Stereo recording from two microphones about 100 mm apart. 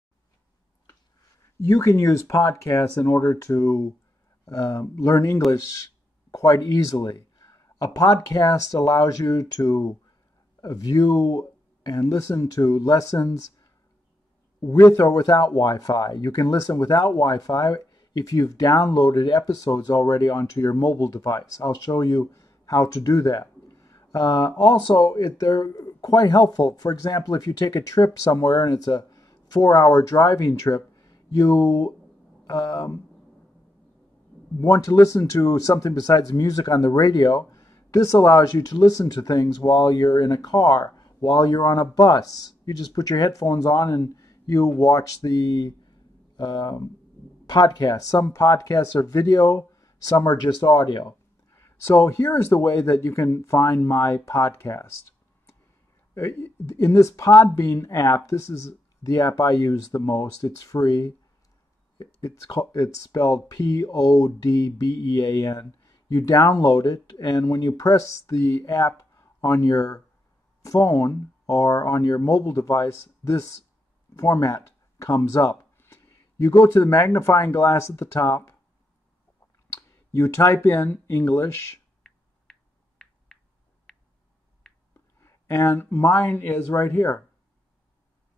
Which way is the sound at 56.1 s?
25° left (ahead or behind).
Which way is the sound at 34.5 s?
30° left (ahead or behind).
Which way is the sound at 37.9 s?
30° left (ahead or behind).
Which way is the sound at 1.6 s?
30° left (ahead or behind).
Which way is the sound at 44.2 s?
35° left (ahead or behind).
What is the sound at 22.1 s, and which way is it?
Speech, 35° left (ahead or behind).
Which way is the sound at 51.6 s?
25° left (ahead or behind).